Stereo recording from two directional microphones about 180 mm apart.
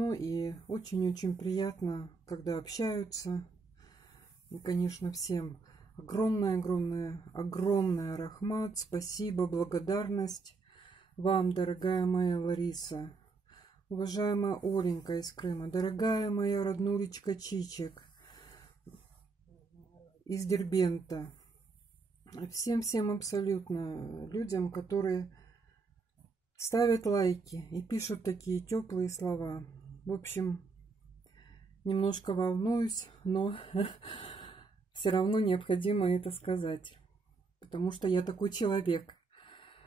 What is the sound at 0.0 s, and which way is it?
Speech, 20° left (ahead or behind).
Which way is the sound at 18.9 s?
10° left (ahead or behind).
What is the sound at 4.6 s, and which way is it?
Speech, 20° left (ahead or behind).